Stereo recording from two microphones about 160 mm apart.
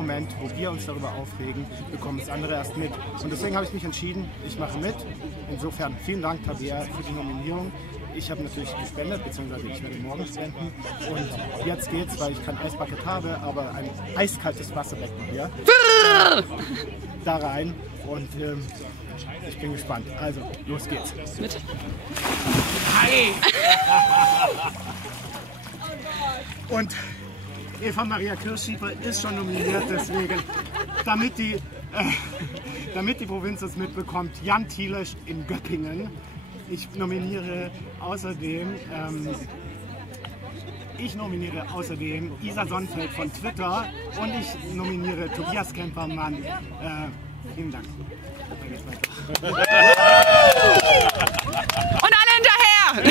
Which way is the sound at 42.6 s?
15° left (ahead or behind).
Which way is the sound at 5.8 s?
25° left (ahead or behind).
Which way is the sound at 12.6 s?
25° left (ahead or behind).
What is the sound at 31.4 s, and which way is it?
A man's voice, 20° left (ahead or behind).